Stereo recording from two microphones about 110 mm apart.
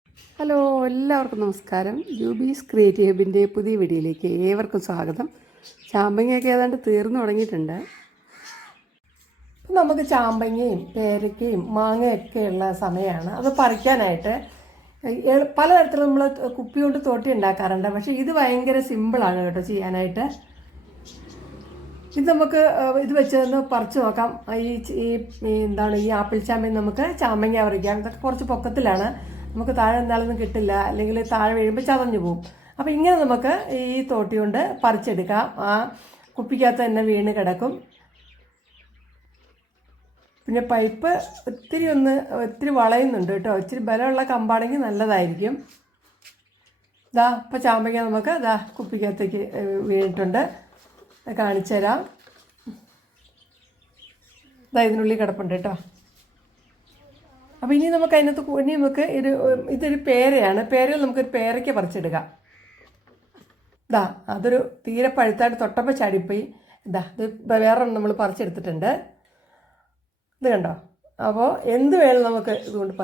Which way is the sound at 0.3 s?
30° right (ahead or behind).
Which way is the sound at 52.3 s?
20° right (ahead or behind).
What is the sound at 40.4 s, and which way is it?
A woman's voice, 20° right (ahead or behind).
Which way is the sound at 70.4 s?
20° right (ahead or behind).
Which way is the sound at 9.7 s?
30° right (ahead or behind).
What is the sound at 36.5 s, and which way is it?
A woman's voice, 20° right (ahead or behind).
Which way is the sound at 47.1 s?
20° right (ahead or behind).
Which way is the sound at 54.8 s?
5° left (ahead or behind).